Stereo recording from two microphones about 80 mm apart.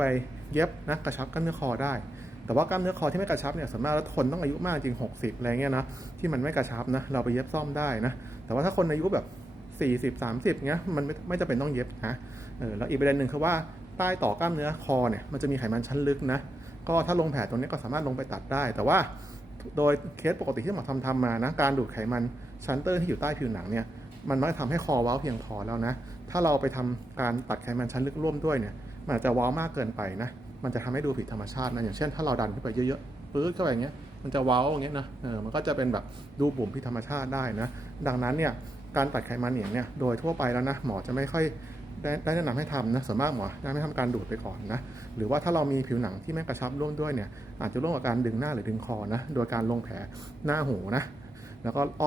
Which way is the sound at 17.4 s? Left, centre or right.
Right.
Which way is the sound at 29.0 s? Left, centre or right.
Right.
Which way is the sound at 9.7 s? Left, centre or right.
Right.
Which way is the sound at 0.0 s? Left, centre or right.
Right.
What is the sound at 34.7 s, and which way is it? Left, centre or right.
Speech, right.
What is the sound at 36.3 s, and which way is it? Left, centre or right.
Speech, right.